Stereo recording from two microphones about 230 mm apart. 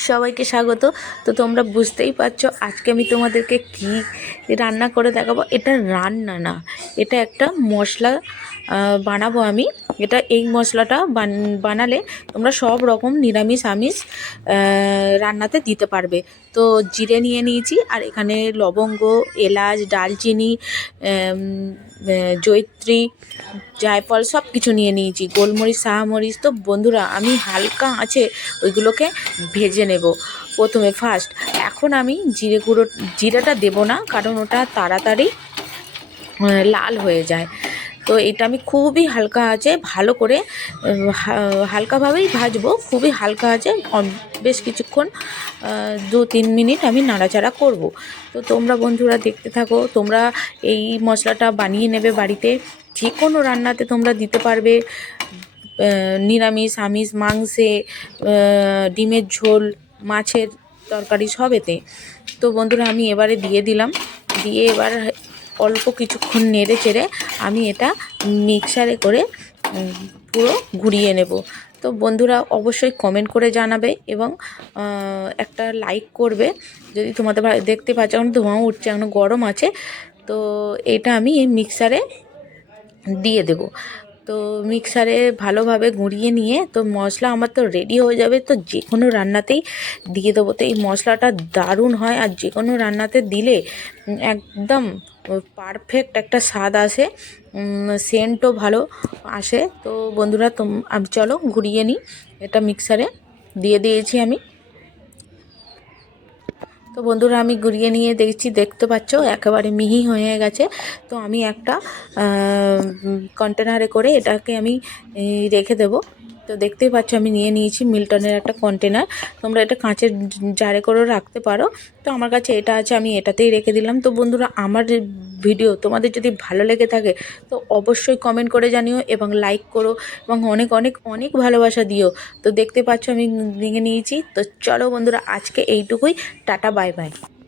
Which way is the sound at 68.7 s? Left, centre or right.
Centre.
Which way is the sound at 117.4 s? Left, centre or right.
Centre.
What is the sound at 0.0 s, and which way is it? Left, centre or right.
A woman's voice, centre.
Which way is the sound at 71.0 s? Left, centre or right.
Centre.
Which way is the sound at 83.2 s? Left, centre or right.
Centre.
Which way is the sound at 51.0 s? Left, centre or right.
Centre.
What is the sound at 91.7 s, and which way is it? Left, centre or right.
A woman's voice, centre.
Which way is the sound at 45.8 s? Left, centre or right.
Centre.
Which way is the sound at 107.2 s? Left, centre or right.
Centre.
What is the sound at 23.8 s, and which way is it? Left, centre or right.
Speech, centre.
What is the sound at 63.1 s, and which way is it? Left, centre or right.
Speech, centre.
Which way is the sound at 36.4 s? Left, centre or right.
Centre.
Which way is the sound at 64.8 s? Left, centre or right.
Centre.